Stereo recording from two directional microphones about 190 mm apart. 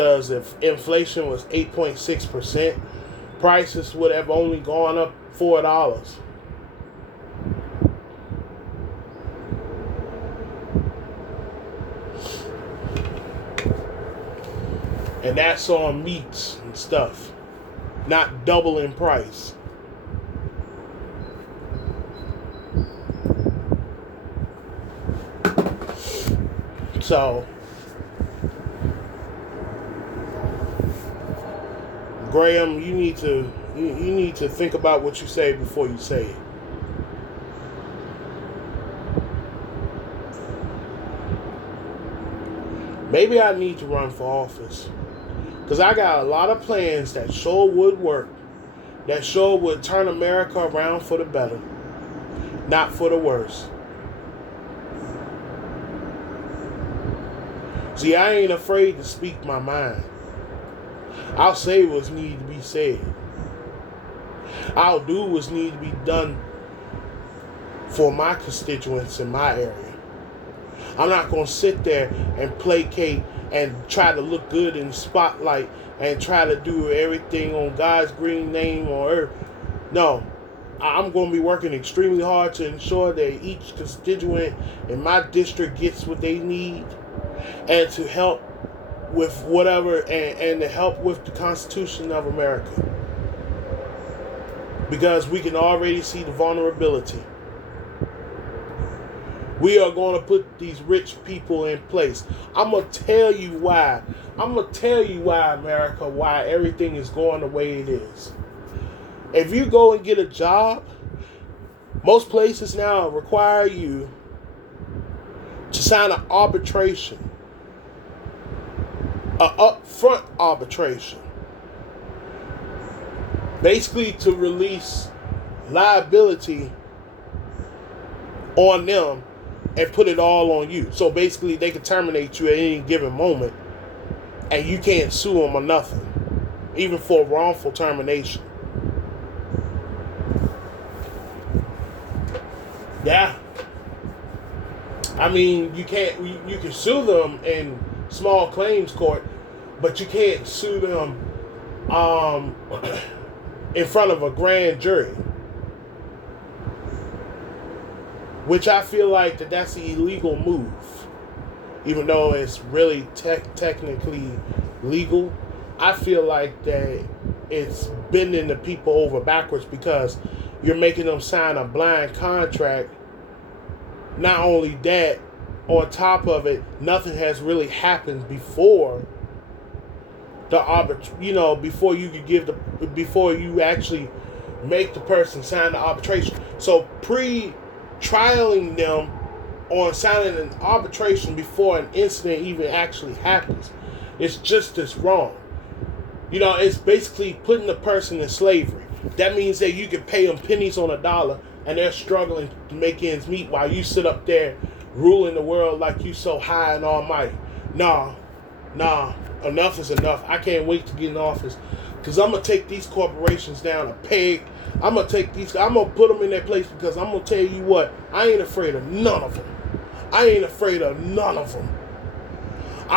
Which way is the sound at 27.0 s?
30° left (ahead or behind).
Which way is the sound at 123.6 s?
30° left (ahead or behind).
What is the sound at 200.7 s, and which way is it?
Speech, 30° left (ahead or behind).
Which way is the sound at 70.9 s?
30° left (ahead or behind).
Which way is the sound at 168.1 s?
30° left (ahead or behind).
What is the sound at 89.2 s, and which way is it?
A man's voice, 35° left (ahead or behind).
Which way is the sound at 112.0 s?
35° left (ahead or behind).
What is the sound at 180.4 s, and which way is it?
A man's voice, 30° left (ahead or behind).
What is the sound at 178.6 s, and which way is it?
A man's voice, 30° left (ahead or behind).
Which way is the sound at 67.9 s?
35° left (ahead or behind).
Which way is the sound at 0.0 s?
30° left (ahead or behind).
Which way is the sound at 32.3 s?
40° left (ahead or behind).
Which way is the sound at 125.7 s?
30° left (ahead or behind).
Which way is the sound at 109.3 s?
30° left (ahead or behind).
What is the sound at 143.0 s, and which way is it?
Speech, 40° left (ahead or behind).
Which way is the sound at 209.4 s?
35° left (ahead or behind).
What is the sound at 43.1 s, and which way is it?
Speech, 35° left (ahead or behind).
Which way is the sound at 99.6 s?
30° left (ahead or behind).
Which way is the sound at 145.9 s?
30° left (ahead or behind).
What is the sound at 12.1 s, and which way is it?
Vehicle, 25° left (ahead or behind).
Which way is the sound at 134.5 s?
35° left (ahead or behind).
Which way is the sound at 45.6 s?
35° left (ahead or behind).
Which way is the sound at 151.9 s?
30° left (ahead or behind).